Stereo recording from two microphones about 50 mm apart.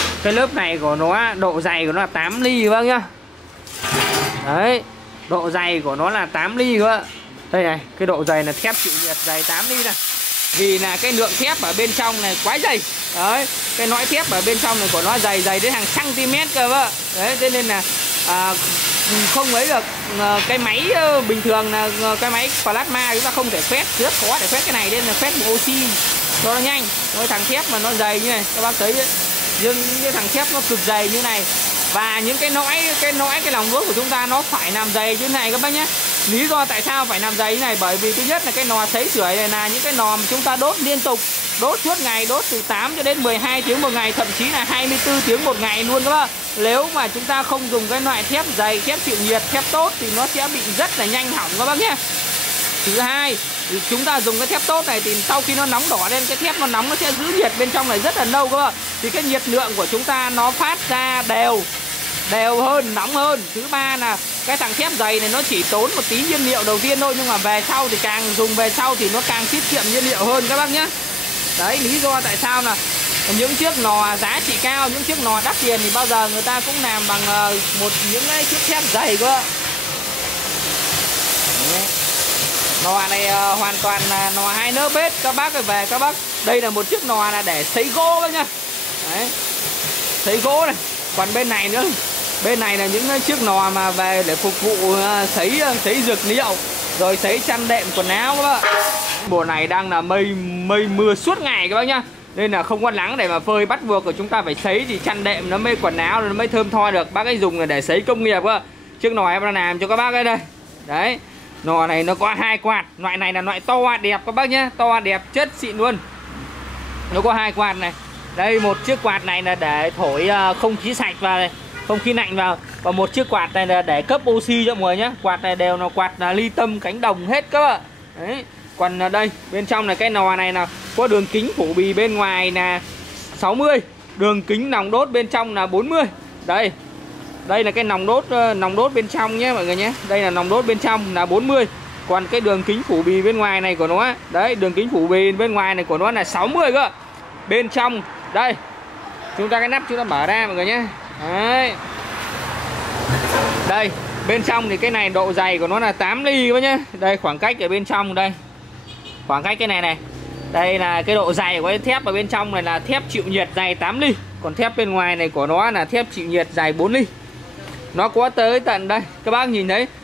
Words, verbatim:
Cái lớp này của nó, độ dày của nó là tám ly các bác nhá. Đấy, độ dày của nó là tám ly các bạn. Đây này, cái độ dày là thép chịu nhiệt dày tám ly này. Vì là cái lượng thép ở bên trong này quá dày. Đấy, cái lõi thép ở bên trong này của nó dày dày đến hàng cm cơ các bạn. Đấy, thế nên là à, không ấy được. Cái máy bình thường là cái máy plasma chúng ta không thể khoét, rất khó để khoét cái này, nên là khoét bộ oxy cho nó nhanh. Rồi thằng thép mà nó dày như này các bác thấy, nhưng như thằng thép nó cực dày như này, và những cái nõi cái nõi cái lòng đuốc của chúng ta nó phải làm dày như thế này các bác nhé. Lý do tại sao phải làm dày như này, bởi vì thứ nhất là cái lò sấy sưởi này là những cái lò mà chúng ta đốt liên tục, đốt suốt ngày, đốt từ tám cho đến mười hai tiếng một ngày, thậm chí là hai mươi tư tiếng một ngày luôn các bác. Nếu mà chúng ta không dùng cái loại thép dày, thép chịu nhiệt, thép tốt thì nó sẽ bị rất là nhanh hỏng các bác nhé. Thứ hai, chúng ta dùng cái thép tốt này thì sau khi nó nóng đỏ lên, cái thép nó nóng nó sẽ giữ nhiệt bên trong này rất là lâu các bạn. Thì cái nhiệt lượng của chúng ta nó phát ra đều đều hơn, nóng hơn. Thứ ba là cái thằng thép dày này nó chỉ tốn một tí nhiên liệu đầu tiên thôi, nhưng mà về sau thì càng dùng về sau thì nó càng tiết kiệm nhiên liệu hơn các bác nhé. Đấy, lý do tại sao là những chiếc lò giá trị cao, những chiếc lò đắt tiền thì bao giờ người ta cũng làm bằng một những cái chiếc thép dày cơ. Lò này uh, hoàn toàn là lò hai nơ bếp các bác ơi, về các bác. Đây là một chiếc lò là để sấy gỗ các nhá. Đấy, sấy gỗ này. Còn bên này nữa, bên này là những chiếc lò mà về để phục vụ uh, sấy sấy dược liệu, rồi sấy chăn đệm quần áo các bác. Mùa này đang là mây mây mưa suốt ngày các bác nhá, nên là không có nắng để mà phơi, bắt buộc của chúng ta phải sấy thì chăn đệm nó mới, quần áo nó mới thơm tho được. Bác ấy dùng là để sấy công nghiệp á. Chiếc lò em đang làm cho các bác ấy đây. Đấy, lò này nó có hai quạt, loại này là loại to đẹp các bác nhé, to đẹp chất xịn luôn. Nó có hai quạt này. Đây, một chiếc quạt này là để thổi không khí sạch vào này, không khí lạnh vào, và một chiếc quạt này là để cấp oxy cho mọi người nhé. Quạt này đều là quạt là ly tâm cánh đồng hết các bạn. Đấy. Còn đây bên trong là cái lò này là có đường kính phủ bì bên ngoài là sáu mươi, đường kính nòng đốt bên trong là bốn mươi. Đây, đây là cái nòng đốt nòng đốt bên trong nhé mọi người nhé. Đây là nòng đốt bên trong là bốn mươi. Còn cái đường kính phủ bì bên ngoài này của nó, đấy, đường kính phủ bì bên ngoài này của nó là sáu mươi cơ. Bên trong đây, chúng ta cái nắp chúng ta mở ra mọi người nhé. Đấy, đây bên trong thì cái này độ dày của nó là tám ly các nhá. Đây, khoảng cách ở bên trong đây, khoảng cách cái này này, đây là cái độ dày của cái thép ở bên trong này là thép chịu nhiệt dày tám ly. Còn thép bên ngoài này của nó là thép chịu nhiệt dài bốn ly. Nó có tới tận đây, các bác nhìn thấy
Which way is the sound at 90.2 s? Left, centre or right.
Centre.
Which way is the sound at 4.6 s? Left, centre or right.
Centre.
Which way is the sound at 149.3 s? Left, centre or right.
Centre.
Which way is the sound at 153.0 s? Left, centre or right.
Right.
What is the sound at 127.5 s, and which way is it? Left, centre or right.
Speech, centre.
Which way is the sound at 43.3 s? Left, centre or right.
Centre.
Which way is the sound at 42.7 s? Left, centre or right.
Centre.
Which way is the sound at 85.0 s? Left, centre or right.
Centre.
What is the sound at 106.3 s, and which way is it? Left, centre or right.
Speech, centre.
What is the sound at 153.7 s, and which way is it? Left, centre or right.
Speech, centre.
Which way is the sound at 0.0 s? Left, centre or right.
Centre.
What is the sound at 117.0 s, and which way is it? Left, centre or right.
Speech, centre.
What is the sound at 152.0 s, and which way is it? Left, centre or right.
Vehicle, right.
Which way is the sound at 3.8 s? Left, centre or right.
Centre.